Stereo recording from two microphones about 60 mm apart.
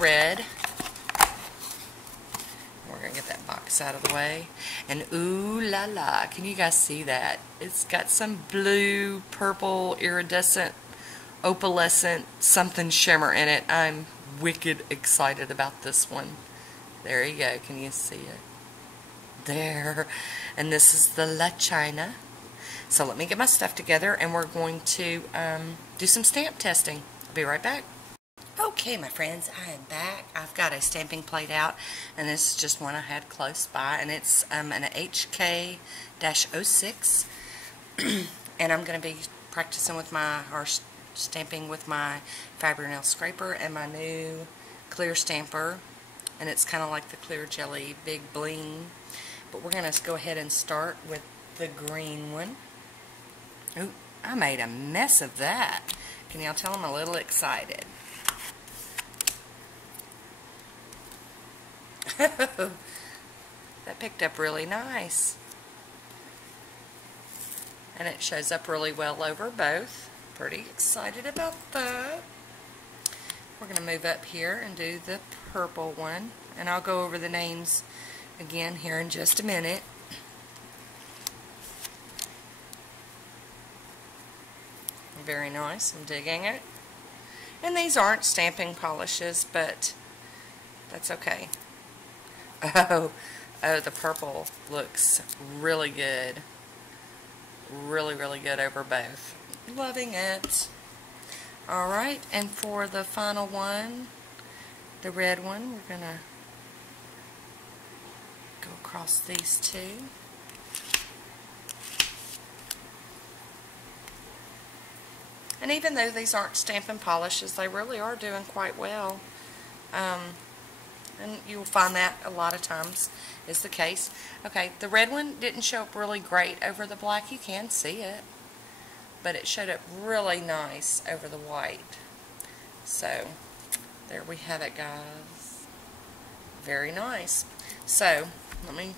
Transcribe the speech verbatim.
red. We're going to get that box out of the way. And ooh la la, can you guys see that? It's got some blue, purple, iridescent, opalescent, something shimmer in it. I'm wicked excited about this one. There you go, can you see it? There. And this is the La China. So let me get my stuff together and we're going to um, do some stamp testing. I'll be right back. Okay, my friends, I am back. I've got a stamping plate out, and this is just one I had close by, and it's um, an H K oh six, and I'm going to be practicing with my, or stamping with my Faber-Nail scraper and my new clear stamper, and it's kind of like the Clear Jelly Big Bling, but we're going to go ahead and start with the green one. Ooh, I made a mess of that. Can y'all tell I'm a little excited? That picked up really nice, and it shows up really well over both. Pretty excited about that. We're going to move up here and do the purple one, and I'll go over the names again here in just a minute. Very nice, I'm digging it. And these aren't stamping polishes, but that's okay. Oh, oh, the purple looks really good. Really, really good over both. Loving it. Alright, and for the final one, the red one, we're going to go across these two. And even though these aren't stamping polishes, they really are doing quite well. Um... And you'll find that a lot of times is the case. Okay, the red one didn't show up really great over the black. You can see it. But it showed up really nice over the white. So, there we have it, guys. Very nice. So, let me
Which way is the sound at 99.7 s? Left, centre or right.
Centre.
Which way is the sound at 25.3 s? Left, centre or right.
Centre.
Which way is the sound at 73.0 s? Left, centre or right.
Centre.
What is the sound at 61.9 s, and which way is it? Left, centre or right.
Speech, centre.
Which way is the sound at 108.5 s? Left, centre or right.
Centre.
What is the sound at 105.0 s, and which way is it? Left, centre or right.
Speech, right.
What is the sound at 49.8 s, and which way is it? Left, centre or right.
Speech, centre.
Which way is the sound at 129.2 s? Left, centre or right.
Centre.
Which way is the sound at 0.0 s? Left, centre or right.
Centre.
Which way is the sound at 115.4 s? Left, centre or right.
Centre.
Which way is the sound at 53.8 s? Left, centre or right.
Right.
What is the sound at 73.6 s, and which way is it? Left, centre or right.
A man's voice, centre.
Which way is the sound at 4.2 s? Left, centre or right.
Centre.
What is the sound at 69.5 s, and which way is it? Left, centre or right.
Speech, centre.